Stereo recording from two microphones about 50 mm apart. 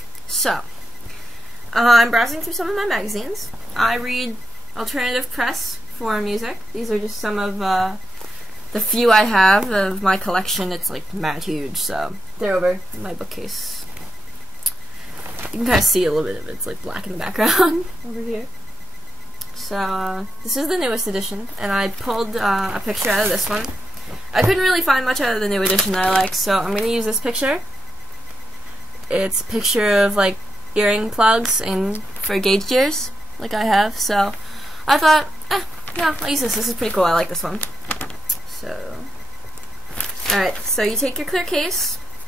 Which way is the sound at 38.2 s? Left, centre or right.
Centre.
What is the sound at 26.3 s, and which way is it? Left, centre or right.
Speech, centre.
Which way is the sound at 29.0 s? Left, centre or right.
Centre.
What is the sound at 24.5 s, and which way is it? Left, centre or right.
Speech, centre.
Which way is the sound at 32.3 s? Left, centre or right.
Centre.